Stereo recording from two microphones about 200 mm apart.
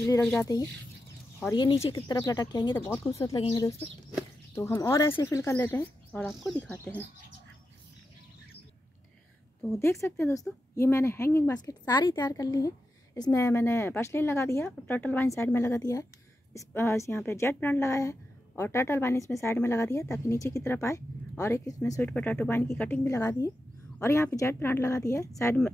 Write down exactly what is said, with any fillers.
लग जाते हैं और ये नीचे की तरफ लटक के आएंगे तो बहुत खूबसूरत लगेंगे दोस्तों। तो हम और ऐसे फिल कर लेते हैं और आपको दिखाते हैं। तो देख सकते हैं दोस्तों, ये मैंने हैंगिंग बास्केट सारी तैयार कर ली है। इसमें मैंने पर्सलिन लगा दिया और टर्टल वाइन साइड में लगा दिया है। इस यहाँ पे जेट ब्रांड लगाया है और टर्टल वाइन इसमें साइड में लगा दिया ताकि नीचे की तरफ आए। और एक इसमें स्वीट पोटैटो वाइन की कटिंग भी लगा दी है और यहाँ पे जेट ब्रांड लगा दिया है साइड में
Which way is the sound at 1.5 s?
20° left (ahead or behind).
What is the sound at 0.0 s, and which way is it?
A woman's voice, 10° left (ahead or behind).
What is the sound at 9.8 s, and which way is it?
A woman's voice, 15° left (ahead or behind).